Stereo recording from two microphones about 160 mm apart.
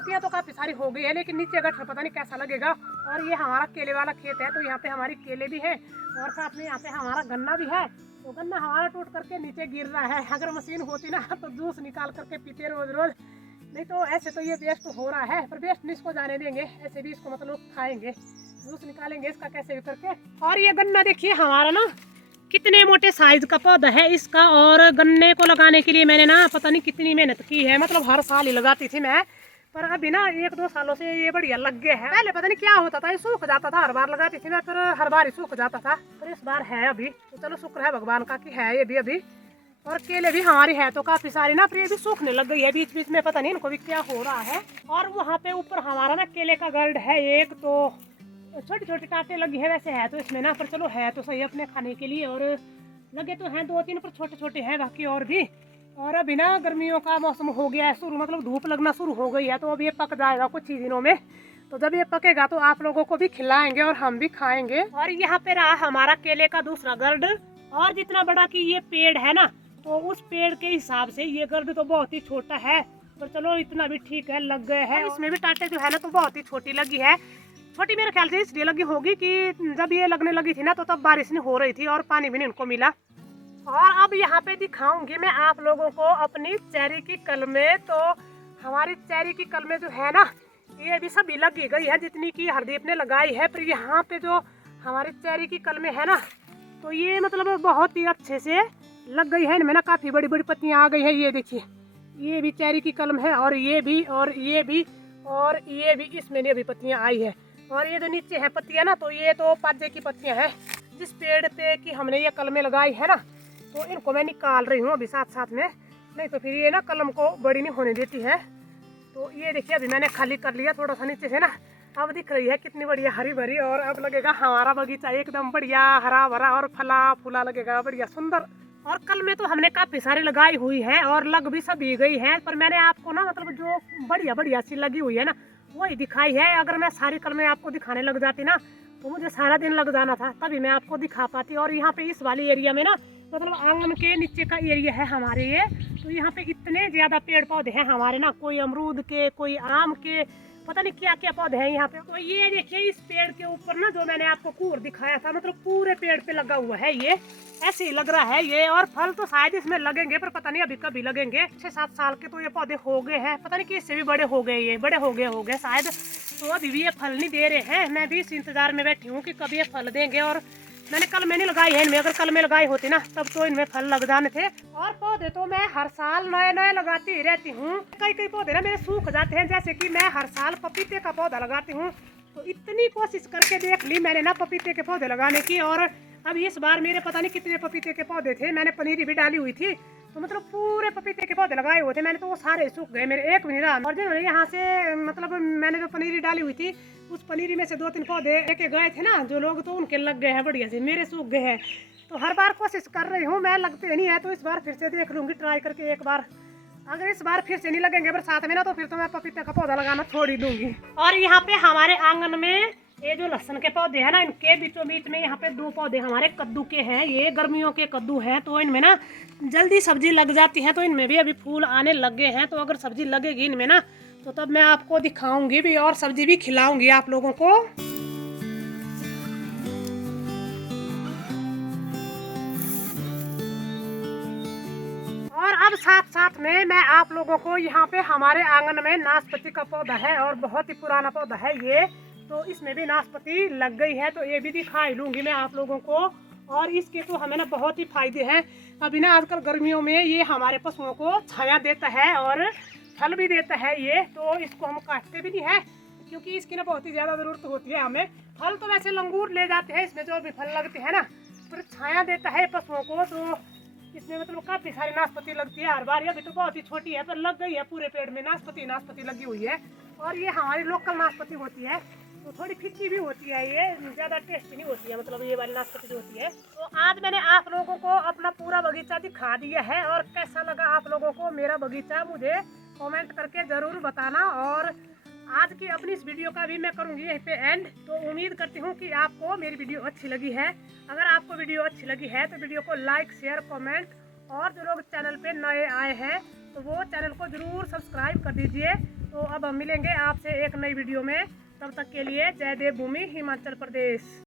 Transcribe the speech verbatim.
तो काफी सारी हो गई है, लेकिन नीचे गट्ठर पता नहीं कैसा लगेगा। और ये हमारा केले वाला खेत है, तो यहाँ पे हमारी केले भी है और साथ में यहाँ पे हमारा गन्ना भी है। तो गन्ना हमारा टूट करके नीचे गिर रहा है। अगर मशीन होती ना तो जूस निकाल करके पीते रोज रोज, नहीं तो ऐसे तो ये वेस्ट हो रहा है, पर वेस्ट नहीं इसको जाने देंगे, ऐसे भी इसको मतलब खाएंगे, जूस निकालेंगे इसका कैसे भी करके। और ये गन्ना देखिए हमारा ना कितने मोटे साइज का पौधा है इसका। और गन्ने को लगाने के लिए मैंने ना पता नहीं कितनी मेहनत की है, मतलब हर साल ही लगाती थी मैं, पर अभी ना एक दो सालों से ये बढ़िया लग गया है। पहले पता नहीं क्या होता था, ये सूख जाता था, हर बार लगाती थी मैं, पर हर बार ही सूख जाता था, पर इस बार है अभी, तो चलो शुक्र है भगवान का कि है ये भी अभी। और केले भी हमारी है तो काफी सारी ना, पर ये भी सूखने लग गई है बीच बीच में, पता नहीं इनको भी क्या हो रहा है। और वहाँ पे ऊपर हमारा ना केले का गर्ड है एक, तो छोटी छोटी टाटे लगी है वैसे है तो इसमें ना, पर चलो है तो सही अपने खाने के लिए। और लगे तो हैं दो तीन, पर छोटे छोटे हैं बाकी और भी। और अभी ना गर्मियों का मौसम हो गया है शुरू, मतलब धूप लगना शुरू हो गई है, तो अब ये पक जाएगा कुछ ही दिनों में। तो जब ये पकेगा तो आप लोगों को भी खिलाएंगे और हम भी खाएंगे। और यहाँ पे रहा हमारा केले का दूसरा गर्ड। और जितना बड़ा कि ये पेड़ है ना, तो उस पेड़ के हिसाब से ये गर्द तो बहुत ही छोटा है, पर चलो इतना भी ठीक है, लग गए हैं। इसमें भी टाटे जो है ना तो बहुत ही छोटी लगी है। छोटी मेरे ख्याल से इसलिए लगी होगी कि जब ये लगने लगी थी ना तो तब बारिश नहीं हो रही थी और पानी भी नहीं इनको मिला। और अब यहाँ पे दिखाऊंगी मैं आप लोगों को अपनी चेरी की कलमें। तो हमारी चेरी की कलमें जो है ना ये भी सभी लगी गई है जितनी की हरदीप ने लगाई है। पर यहाँ पे जो हमारी चेरी की कलमें है ना, तो ये मतलब बहुत ही अच्छे से लग गई है, इनमें ना काफ़ी बड़ी बड़ी पत्तियाँ आ गई है। ये देखिए ये भी चेरी की कलम है, और ये भी और ये भी और ये भी, इसमें नहीं अभी पत्तियाँ आई है। और ये जो नीचे है पत्तियाँ ना, तो ये तो पाजे की पत्तियाँ हैं जिस पेड़ पे कि हमने ये कलमें लगाई है ना, तो इनको मैं निकाल रही हूँ अभी साथ साथ में, नहीं तो फिर ये ना कलम को बड़ी नहीं होने देती है। तो ये देखिए अभी मैंने खाली कर लिया थोड़ा सा नीचे से ना, अब दिख रही है कितनी बढ़िया हरी भरी। और अब लगेगा हमारा बगीचा एकदम बढ़िया हरा भरा और फला फूला लगेगा बढ़िया सुंदर। और कलमें तो हमने काफ़ी सारी लगाई हुई है और लग भी सभी गई है, पर मैंने आपको ना मतलब जो बढ़िया बढ़िया सी लगी हुई है ना वही दिखाई है। अगर मैं सारी कलमें आपको दिखाने लग जाती ना तो मुझे सारा दिन लग जाना था, तभी मैं आपको दिखा पाती। और यहाँ पे इस वाली एरिया में ना मतलब आंगन के नीचे का एरिया है हमारे ये, तो यहाँ पे इतने ज़्यादा पेड़ पौधे हैं हमारे ना, कोई अमरूद के, कोई आम के, पता नहीं क्या क्या पौधे हैं यहाँ पे। तो ये देखिए इस पेड़ के ऊपर ना जो मैंने आपको कूर दिखाया था, मतलब पूरे पेड़ पे लगा हुआ है ये। ऐसे ही लग रहा है ये। और फल तो शायद इसमें लगेंगे पर पता नहीं अभी कभी लगेंगे। छह सात साल के तो ये पौधे हो गए हैं, पता नहीं कि इससे भी बड़े हो गए, ये बड़े हो गए हो गए शायद। तो अभी भी ये फल नहीं दे रहे हैं। मैं भी इस इंतजार में बैठी हूँ कि कभी ये फल देंगे। और मैंने कल में नहीं लगाई है इनमें, अगर कल में लगाई होती ना तब तो इनमें फल लग जाने थे। और पौधे तो मैं हर साल नए नए लगाती ही रहती हूँ। कई कई पौधे ना मेरे सूख जाते हैं, जैसे कि मैं हर साल पपीते का पौधा लगाती हूँ। तो इतनी कोशिश करके देख ली मैंने ना पपीते के पौधे लगाने की। और अब इस बार मेरे पता नहीं कितने पपीते के पौधे थे, मैंने पनीरी भी डाली हुई थी। तो मतलब पूरे पपीते के पौधे लगाए हुए थे मैंने, तो वो सारे सूख गए मेरे, एक भी नहीं रहा। और जिन्होंने यहाँ से मतलब मैंने जो पनीरी डाली हुई थी उस पनीरी में से दो तीन पौधे एक गए थे ना जो लोग, तो उनके लग गए हैं बढ़िया से, मेरे सूख गए हैं। तो हर बार कोशिश कर रही हूँ मैं, लगते नहीं है। तो इस बार फिर से देख लूँगी ट्राई करके एक बार। अगर इस बार फिर से नहीं लगेंगे बरसात में ना तो फिर तो मैं पपीते का पौधा लगाना छोड़ ही दूंगी। और यहाँ पे हमारे आंगन में ये जो लहसुन के पौधे हैं ना, इनके बीचों बीच में यहाँ पे दो पौधे हमारे कद्दू के हैं। ये गर्मियों के कद्दू हैं, तो इनमें ना जल्दी सब्जी लग जाती है। तो इनमें भी अभी फूल आने लग गए हैं। तो अगर सब्जी लगेगी इनमें ना तो तब मैं आपको दिखाऊंगी भी और सब्जी भी खिलाऊंगी आप लोगों को। और अब साथ साथ में मैं आप लोगों को यहाँ पे हमारे आंगन में नाशपाती का पौधा है और बहुत ही पुराना पौधा है ये। तो इसमें भी नाशपाती लग गई है, तो ये भी दिखाई लूँगी मैं आप लोगों को। और इसके तो हमें ना बहुत ही फायदे हैं। अभी ना आजकल गर्मियों में ये हमारे पशुओं को छाया देता है और फल भी देता है ये। तो इसको हम काटते भी नहीं है क्योंकि इसकी ना बहुत ही ज़्यादा ज़रूरत होती है हमें। फल तो वैसे लंगूर ले जाते हैं इसमें जो भी फल लगते हैं ना, पर छाया देता है पशुओं को। तो इसमें मतलब काफ़ी सारी नाशपाती लगती है हर बार। अभी तो बहुत ही छोटी है पर लग गई है, पूरे पेड़ में नाशपाती नाशपाती लगी हुई है। और ये हमारी लोकल नाशपाती होती है, तो थोड़ी फिक्की भी होती है, ये ज़्यादा टेस्टी नहीं होती है, मतलब ये वाली नाशपाती जो होती है। तो आज मैंने आप लोगों को अपना पूरा बगीचा दिखा दिया है। और कैसा लगा आप लोगों को मेरा बगीचा मुझे कमेंट करके ज़रूर बताना। और आज की अपनी इस वीडियो का भी मैं करूँगी यहीं पे एंड। तो उम्मीद करती हूँ कि आपको मेरी वीडियो अच्छी लगी है। अगर आपको वीडियो अच्छी लगी है तो वीडियो को लाइक शेयर कमेंट, और जो लोग चैनल पे नए आए हैं तो वो चैनल को ज़रूर सब्सक्राइब कर दीजिए। तो अब हम मिलेंगे आपसे एक नई वीडियो में, तब तक के लिए जय देव भूमि हिमाचल प्रदेश।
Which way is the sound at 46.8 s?
65° left (ahead or behind).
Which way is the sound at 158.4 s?
Centre (ahead or behind).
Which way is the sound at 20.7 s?
45° left (ahead or behind).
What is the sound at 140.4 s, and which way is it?
Speech, 20° right (ahead or behind).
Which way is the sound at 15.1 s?
15° right (ahead or behind).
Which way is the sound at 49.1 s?
40° left (ahead or behind).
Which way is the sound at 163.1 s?
20° right (ahead or behind).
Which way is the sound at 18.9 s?
5° right (ahead or behind).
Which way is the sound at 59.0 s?
Centre (ahead or behind).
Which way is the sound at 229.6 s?
Centre (ahead or behind).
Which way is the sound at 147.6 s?
50° right (ahead or behind).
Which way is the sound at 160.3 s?
5° left (ahead or behind).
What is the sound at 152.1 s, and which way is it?
Speech, 90° left.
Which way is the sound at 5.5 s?
20° left (ahead or behind).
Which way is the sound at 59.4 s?
20° left (ahead or behind).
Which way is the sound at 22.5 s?
80° left.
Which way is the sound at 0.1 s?
Centre (ahead or behind).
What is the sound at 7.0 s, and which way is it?
Speech, 5° left (ahead or behind).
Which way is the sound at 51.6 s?
50° left (ahead or behind).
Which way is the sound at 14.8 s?
30° right (ahead or behind).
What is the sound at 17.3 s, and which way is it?
Speech, centre (ahead or behind).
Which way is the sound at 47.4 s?
25° left (ahead or behind).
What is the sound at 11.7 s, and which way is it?
Speech, 5° right (ahead or behind).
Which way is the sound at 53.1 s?
35° left (ahead or behind).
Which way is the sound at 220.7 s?
25° left (ahead or behind).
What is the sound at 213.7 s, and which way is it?
A woman's voice, 15° left (ahead or behind).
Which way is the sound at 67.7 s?
40° right (ahead or behind).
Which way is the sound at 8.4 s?
20° left (ahead or behind).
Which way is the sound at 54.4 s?
40° left (ahead or behind).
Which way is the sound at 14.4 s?
10° right (ahead or behind).